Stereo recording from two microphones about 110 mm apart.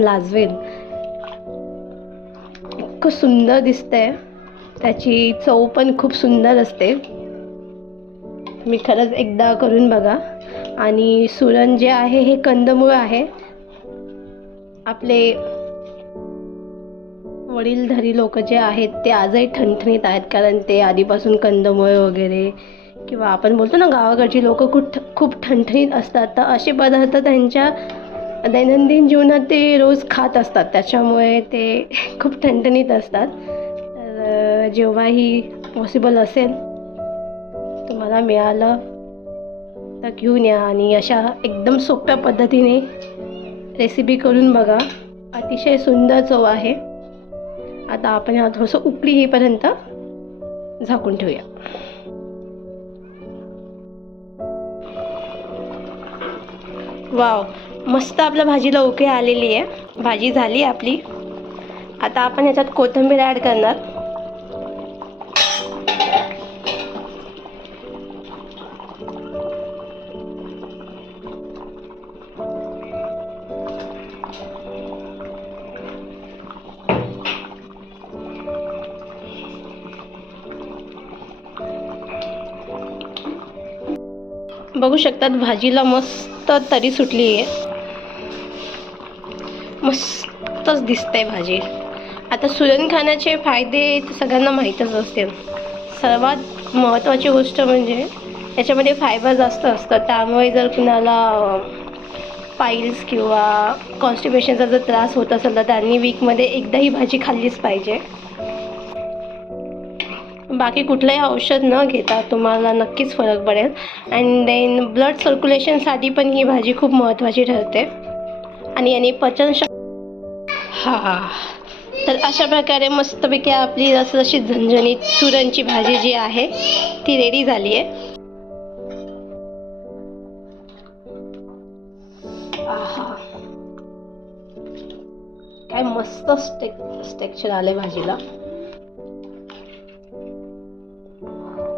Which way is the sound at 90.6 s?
25° left (ahead or behind).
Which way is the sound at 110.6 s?
5° right (ahead or behind).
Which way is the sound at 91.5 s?
5° left (ahead or behind).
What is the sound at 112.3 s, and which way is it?
Speech, 5° right (ahead or behind).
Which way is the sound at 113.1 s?
5° right (ahead or behind).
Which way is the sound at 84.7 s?
Centre (ahead or behind).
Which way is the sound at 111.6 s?
15° right (ahead or behind).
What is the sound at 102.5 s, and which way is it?
Speech, 5° left (ahead or behind).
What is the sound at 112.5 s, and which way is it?
Speech, 10° left (ahead or behind).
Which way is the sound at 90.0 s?
5° right (ahead or behind).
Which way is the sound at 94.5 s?
10° left (ahead or behind).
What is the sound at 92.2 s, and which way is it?
A woman's voice, 15° left (ahead or behind).